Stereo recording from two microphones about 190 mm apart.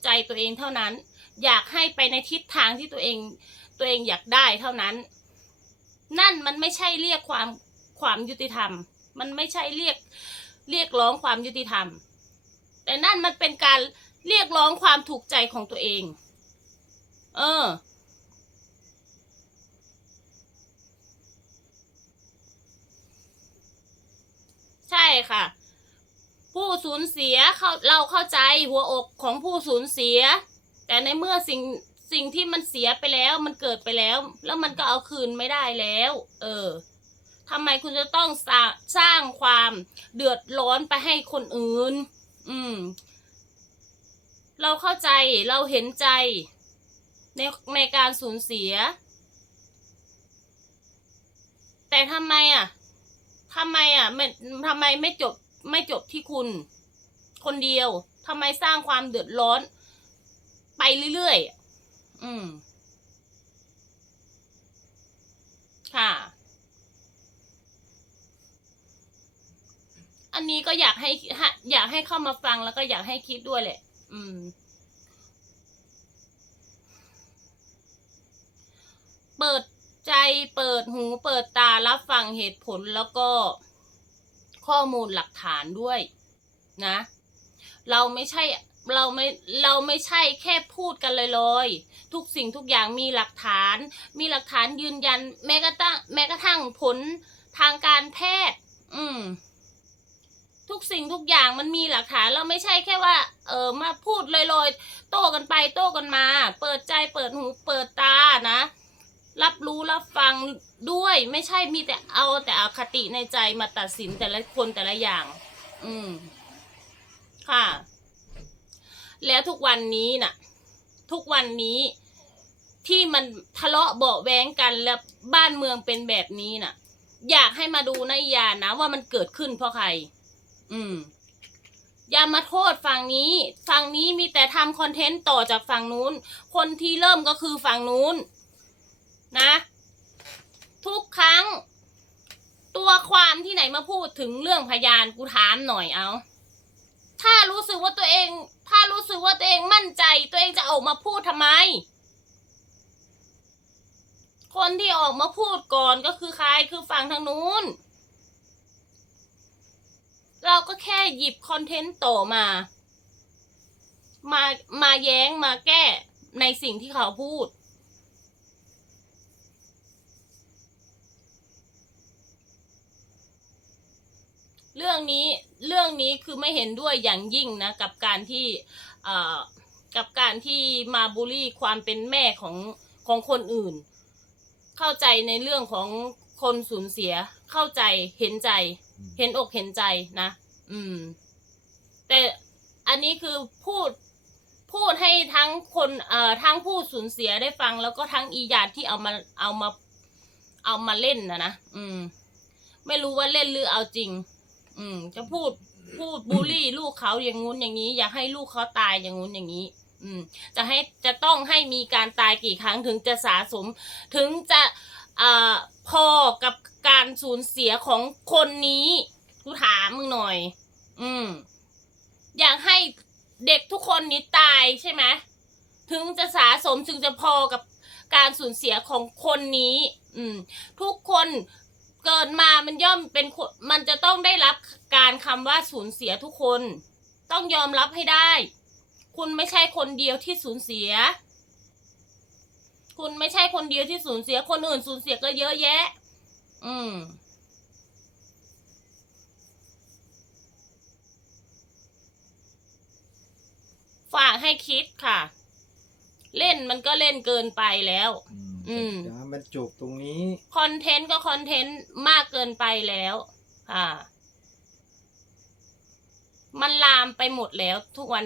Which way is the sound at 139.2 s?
5° right (ahead or behind).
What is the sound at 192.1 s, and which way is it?
A woman's voice, 5° right (ahead or behind).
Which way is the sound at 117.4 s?
5° right (ahead or behind).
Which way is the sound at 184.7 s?
5° right (ahead or behind).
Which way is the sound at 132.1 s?
5° right (ahead or behind).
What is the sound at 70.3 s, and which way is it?
A woman's voice, centre (ahead or behind).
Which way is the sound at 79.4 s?
5° right (ahead or behind).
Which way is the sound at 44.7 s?
5° right (ahead or behind).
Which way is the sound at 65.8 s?
5° right (ahead or behind).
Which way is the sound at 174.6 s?
5° right (ahead or behind).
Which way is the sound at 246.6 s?
5° right (ahead or behind).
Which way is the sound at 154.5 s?
5° right (ahead or behind).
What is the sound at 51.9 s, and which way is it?
A woman's voice, 5° right (ahead or behind).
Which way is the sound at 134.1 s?
5° right (ahead or behind).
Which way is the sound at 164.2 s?
5° right (ahead or behind).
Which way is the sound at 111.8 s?
5° right (ahead or behind).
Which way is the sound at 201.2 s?
Centre (ahead or behind).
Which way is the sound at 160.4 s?
5° right (ahead or behind).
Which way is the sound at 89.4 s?
5° right (ahead or behind).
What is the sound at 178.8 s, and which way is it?
A woman's voice, 5° right (ahead or behind).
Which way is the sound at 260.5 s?
5° right (ahead or behind).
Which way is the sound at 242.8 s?
5° right (ahead or behind).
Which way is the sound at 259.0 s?
30° left (ahead or behind).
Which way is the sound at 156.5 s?
5° right (ahead or behind).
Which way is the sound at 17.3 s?
5° right (ahead or behind).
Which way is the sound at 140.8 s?
5° right (ahead or behind).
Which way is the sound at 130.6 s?
5° right (ahead or behind).